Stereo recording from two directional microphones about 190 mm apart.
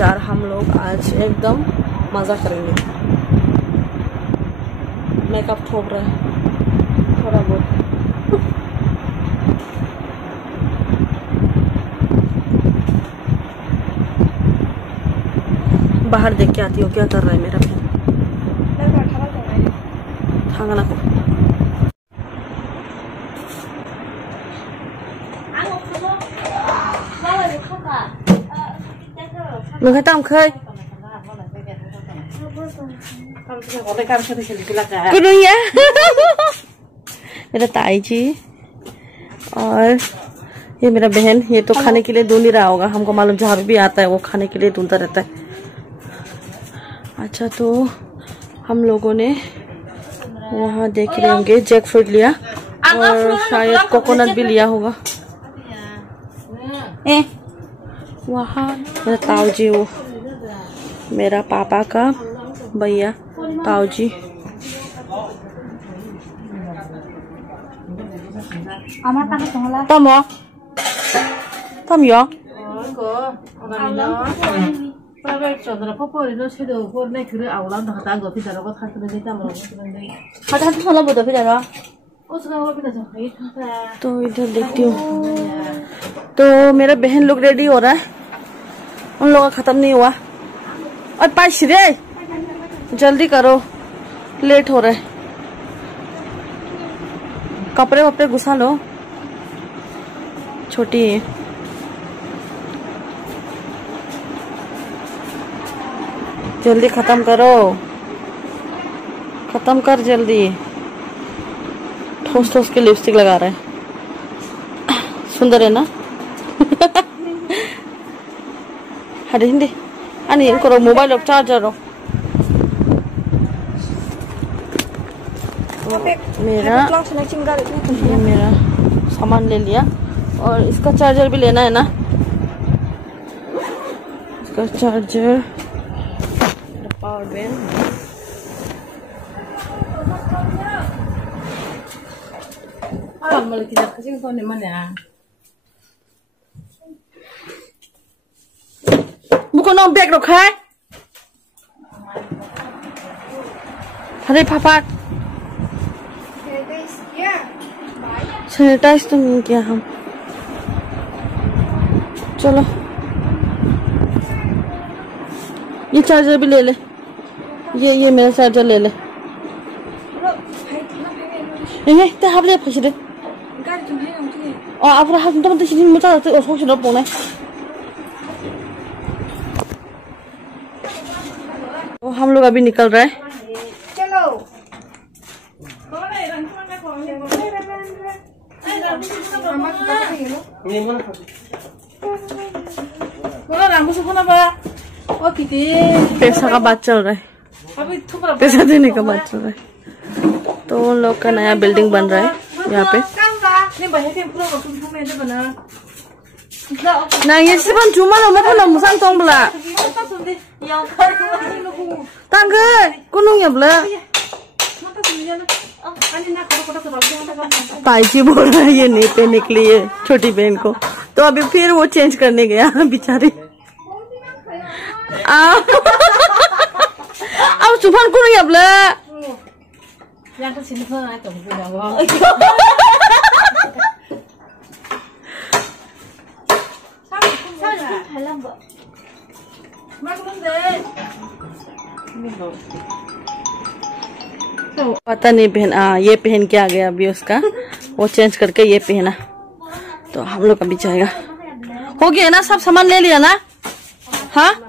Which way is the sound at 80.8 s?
20° right (ahead or behind).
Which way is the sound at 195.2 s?
20° left (ahead or behind).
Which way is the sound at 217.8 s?
15° right (ahead or behind).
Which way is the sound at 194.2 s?
30° left (ahead or behind).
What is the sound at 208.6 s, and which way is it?
Speech, 15° right (ahead or behind).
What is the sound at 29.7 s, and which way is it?
A woman's voice, 15° right (ahead or behind).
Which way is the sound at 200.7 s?
10° right (ahead or behind).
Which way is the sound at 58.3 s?
5° right (ahead or behind).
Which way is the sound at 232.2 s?
5° left (ahead or behind).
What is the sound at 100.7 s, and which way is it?
Speech, 5° right (ahead or behind).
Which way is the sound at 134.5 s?
10° right (ahead or behind).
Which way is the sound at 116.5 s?
5° right (ahead or behind).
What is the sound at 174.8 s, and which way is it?
A woman's voice, 30° right (ahead or behind).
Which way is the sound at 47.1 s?
5° right (ahead or behind).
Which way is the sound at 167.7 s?
20° right (ahead or behind).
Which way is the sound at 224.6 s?
Centre (ahead or behind).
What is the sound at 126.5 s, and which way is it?
A woman's voice, 5° right (ahead or behind).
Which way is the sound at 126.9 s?
25° right (ahead or behind).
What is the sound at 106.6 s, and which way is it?
Speech, 10° right (ahead or behind).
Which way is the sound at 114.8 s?
5° right (ahead or behind).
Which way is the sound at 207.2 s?
5° right (ahead or behind).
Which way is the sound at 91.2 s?
10° right (ahead or behind).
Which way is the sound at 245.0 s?
Centre (ahead or behind).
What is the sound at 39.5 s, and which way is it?
A woman's voice, 10° right (ahead or behind).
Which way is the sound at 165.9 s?
20° right (ahead or behind).